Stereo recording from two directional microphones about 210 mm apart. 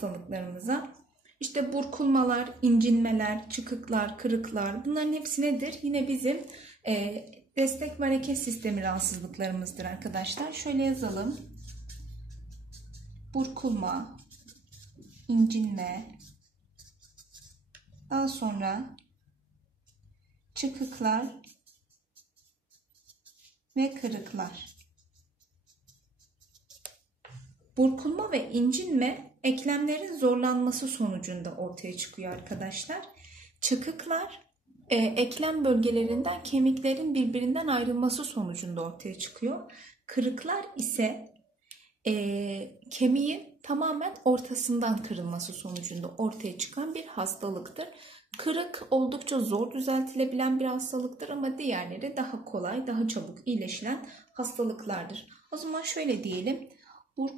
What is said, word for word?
hastalıklarımıza. İşte burkulmalar, incinmeler, çıkıklar, kırıklar, bunların hepsi nedir? Yine bizim e, destek ve hareket sistemi rahatsızlıklarımızdır arkadaşlar. Şöyle yazalım. Burkulma, incinme, daha sonra çıkıklar ve kırıklar. Burkulma ve incinme eklemlerin zorlanması sonucunda ortaya çıkıyor arkadaşlar. Çıkıklar e, eklem bölgelerinden kemiklerin birbirinden ayrılması sonucunda ortaya çıkıyor. Kırıklar ise e, kemiğin tamamen ortasından kırılması sonucunda ortaya çıkan bir hastalıktır. Kırık oldukça zor düzeltilebilen bir hastalıktır ama diğerleri daha kolay, daha çabuk iyileşilen hastalıklardır. O zaman şöyle diyelim.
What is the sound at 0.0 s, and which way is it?
A woman's voice, 40° right (ahead or behind).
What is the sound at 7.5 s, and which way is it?
A woman's voice, 35° right (ahead or behind).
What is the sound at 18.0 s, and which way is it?
A woman's voice, 50° right (ahead or behind).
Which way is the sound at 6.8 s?
35° right (ahead or behind).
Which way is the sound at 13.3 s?
50° right (ahead or behind).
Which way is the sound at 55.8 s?
50° right (ahead or behind).